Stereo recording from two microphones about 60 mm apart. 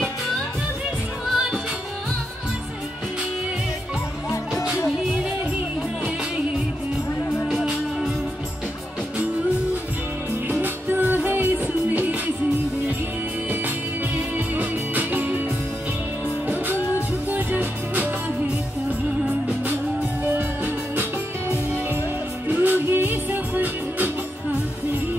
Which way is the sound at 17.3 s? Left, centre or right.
Right.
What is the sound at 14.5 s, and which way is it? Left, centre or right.
Music, right.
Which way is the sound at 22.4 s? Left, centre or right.
Right.